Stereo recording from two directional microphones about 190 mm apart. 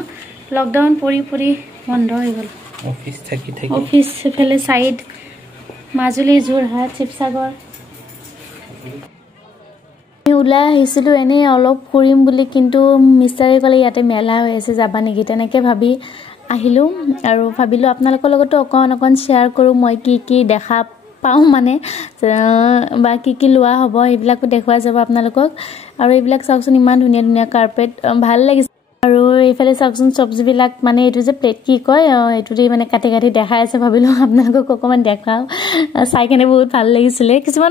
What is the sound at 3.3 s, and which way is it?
Speech, 55° right (ahead or behind).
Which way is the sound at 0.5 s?
10° right (ahead or behind).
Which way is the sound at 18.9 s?
30° left (ahead or behind).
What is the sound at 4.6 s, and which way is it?
A woman's voice, 10° right (ahead or behind).